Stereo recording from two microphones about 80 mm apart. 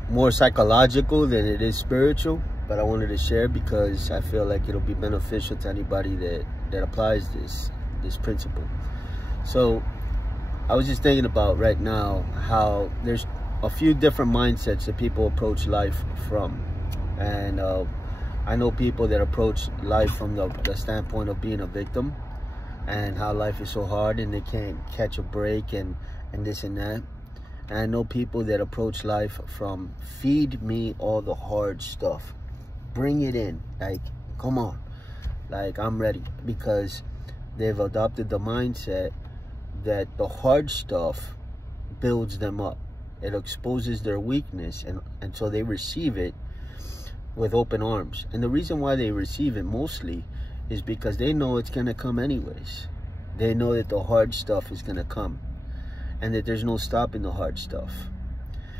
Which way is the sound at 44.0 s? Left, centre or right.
Left.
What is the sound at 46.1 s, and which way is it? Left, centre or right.
Speech, left.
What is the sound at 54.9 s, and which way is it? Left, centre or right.
Speech, centre.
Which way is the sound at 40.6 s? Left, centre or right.
Right.